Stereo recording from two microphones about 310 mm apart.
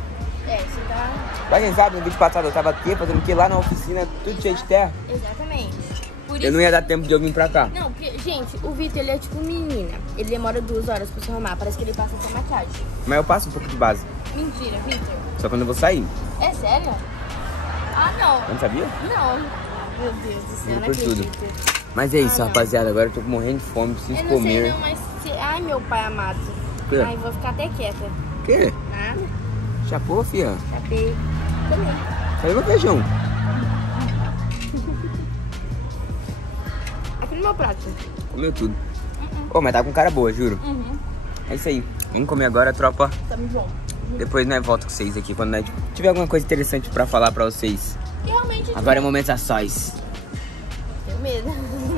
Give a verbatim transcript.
É, você tá... Pra quem sabe, no vídeo passado eu tava aqui fazendo o que lá na oficina, tudo cheio de terra. Exatamente. Por isso... Eu não ia dar tempo de eu vir pra cá. Não, porque, gente, o Vitor, ele é tipo menina. Ele demora duas horas pra se arrumar. Parece que ele passa sem maquiagem. Mas eu passo um pouco de base. Mentira, Vitor. Só quando eu vou sair. É sério? Ah, não. Não sabia? Não. Meu Deus do céu, não acredito. Mas é isso, ah, rapaziada. Agora eu tô morrendo de fome, preciso eu não comer. Sei, não, mas se... Ai, meu pai amado. Que? Ai, vou ficar até quieta. O quê? Nada. Chapou, fia? Chapei. Também. Cadê meu feijão? Aqui no meu prato. Comeu tudo. Ô, oh, mas tá com cara boa, juro. Uhum. É isso aí. Vamos comer agora, tropa. Tá muito bom. Depois, né, volto com vocês aqui quando né, tiver alguma coisa interessante pra falar pra vocês. Realmente. Agora é momento a sós. Tenho medo.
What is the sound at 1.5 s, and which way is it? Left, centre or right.
A man's voice, centre.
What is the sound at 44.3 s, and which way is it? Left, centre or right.
Speech, centre.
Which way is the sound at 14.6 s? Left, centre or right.
Left.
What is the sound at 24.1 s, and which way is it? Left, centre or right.
Speech, left.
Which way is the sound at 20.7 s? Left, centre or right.
Left.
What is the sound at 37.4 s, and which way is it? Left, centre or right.
Speech, left.